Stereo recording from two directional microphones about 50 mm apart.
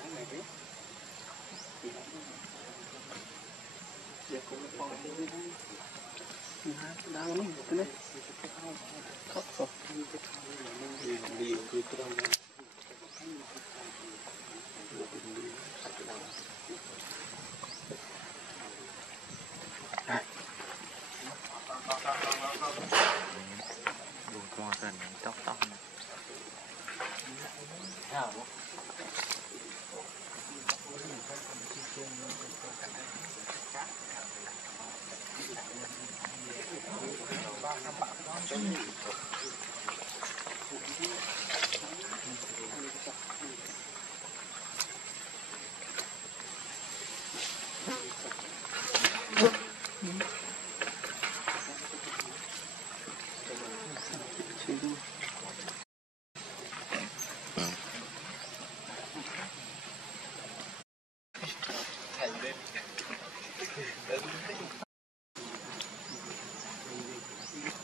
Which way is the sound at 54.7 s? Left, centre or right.
Centre.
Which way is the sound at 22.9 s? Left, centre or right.
Right.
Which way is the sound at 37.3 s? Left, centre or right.
Right.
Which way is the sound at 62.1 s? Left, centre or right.
Centre.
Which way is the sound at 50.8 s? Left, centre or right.
Right.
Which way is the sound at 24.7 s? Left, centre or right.
Right.